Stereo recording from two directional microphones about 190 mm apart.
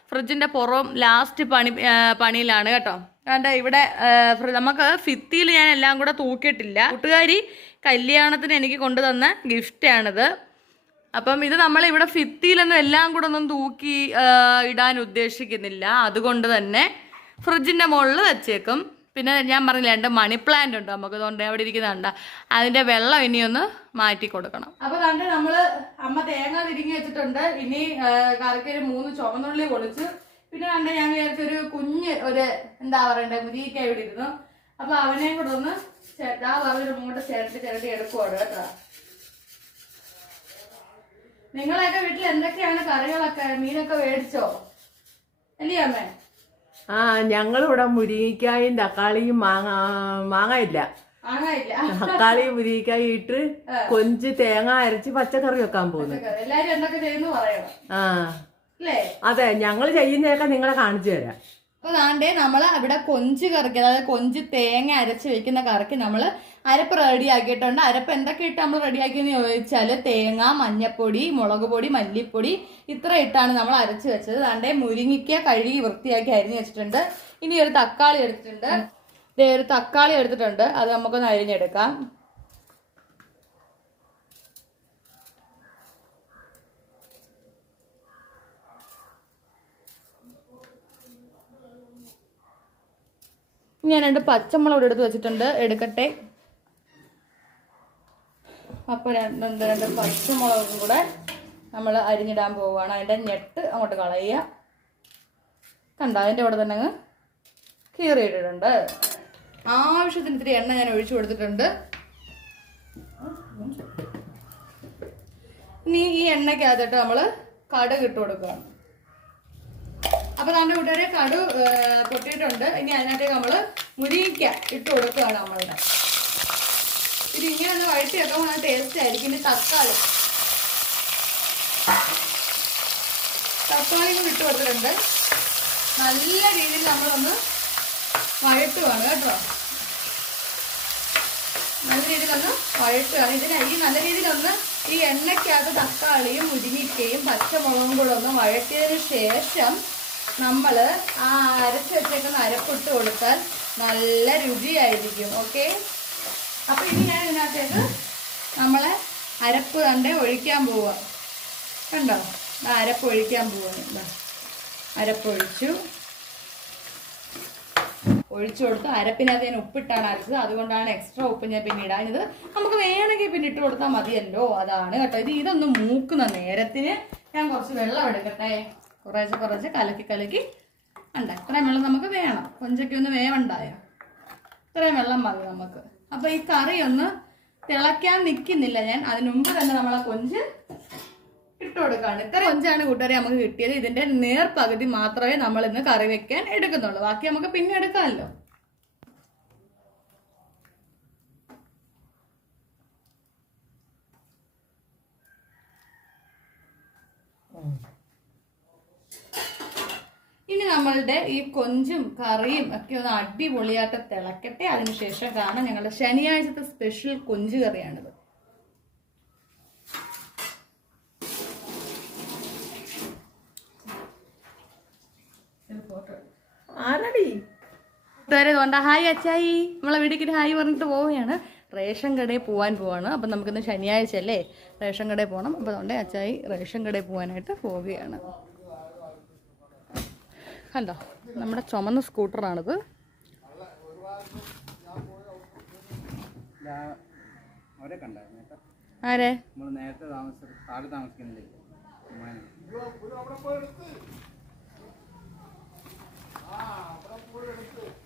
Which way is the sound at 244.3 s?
5° left (ahead or behind).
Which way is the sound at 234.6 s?
Centre (ahead or behind).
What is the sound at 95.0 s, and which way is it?
A woman's voice, 5° right (ahead or behind).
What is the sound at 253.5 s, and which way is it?
Speech, 20° left (ahead or behind).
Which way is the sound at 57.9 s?
10° left (ahead or behind).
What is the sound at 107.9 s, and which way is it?
A woman's voice, 20° right (ahead or behind).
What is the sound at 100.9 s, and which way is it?
A woman's voice, 30° right (ahead or behind).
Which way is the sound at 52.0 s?
10° left (ahead or behind).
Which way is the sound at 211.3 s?
40° right (ahead or behind).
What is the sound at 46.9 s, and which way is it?
Speech, 10° left (ahead or behind).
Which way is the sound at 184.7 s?
40° right (ahead or behind).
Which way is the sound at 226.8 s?
10° left (ahead or behind).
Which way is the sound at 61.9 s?
45° right (ahead or behind).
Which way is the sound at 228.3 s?
Centre (ahead or behind).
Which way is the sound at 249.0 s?
Centre (ahead or behind).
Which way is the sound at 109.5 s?
45° right (ahead or behind).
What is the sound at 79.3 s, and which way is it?
A woman's voice, 30° right (ahead or behind).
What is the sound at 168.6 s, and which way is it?
Speech, 45° right (ahead or behind).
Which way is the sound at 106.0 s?
25° right (ahead or behind).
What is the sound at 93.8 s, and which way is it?
A woman's voice, 20° right (ahead or behind).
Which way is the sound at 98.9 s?
40° right (ahead or behind).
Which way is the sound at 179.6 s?
45° right (ahead or behind).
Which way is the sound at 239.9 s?
5° right (ahead or behind).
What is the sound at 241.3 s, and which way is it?
A woman's voice, 5° right (ahead or behind).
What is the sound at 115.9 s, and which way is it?
A woman's voice, 45° right (ahead or behind).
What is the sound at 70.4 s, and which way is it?
A woman's voice, 30° right (ahead or behind).